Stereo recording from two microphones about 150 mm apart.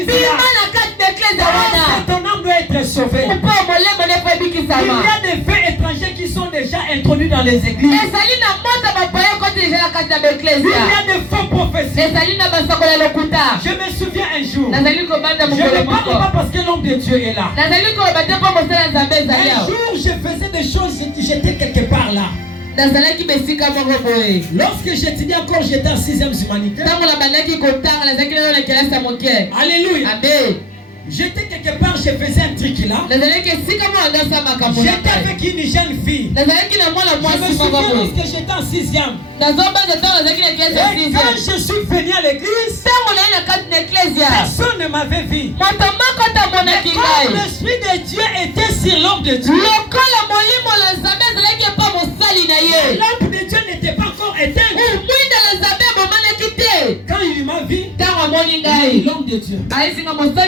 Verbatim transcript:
ton âme doit être sauvée. Il y a des faits étrangers qui sont déjà introduits dans les églises. Il y a des faux prophéties. Je me souviens un jour. Je ne parle pas parce que l'homme de Dieu est là. Un jour, je faisais des choses, j'étais quelque part là. Lorsque j'étudiais encore, j'étais en sixième humanitaire. Alléluia. Amen. J'étais quelque part, je faisais un truc là. J'étais avec une jeune fille. Je me souviens lorsque j'étais en sixième. Et quand je suis venu à l'église, personne ne m'avait vu. Mais quand l'Esprit de Dieu était sur l'homme de Dieu, l'homme de Dieu n'était pas encore éteint. Quand il m'a vu, l'homme de Dieu.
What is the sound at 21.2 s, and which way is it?
A woman's voice, 55° left (ahead or behind).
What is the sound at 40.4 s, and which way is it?
Speech, 30° left (ahead or behind).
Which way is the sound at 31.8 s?
75° left (ahead or behind).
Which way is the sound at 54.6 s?
75° left (ahead or behind).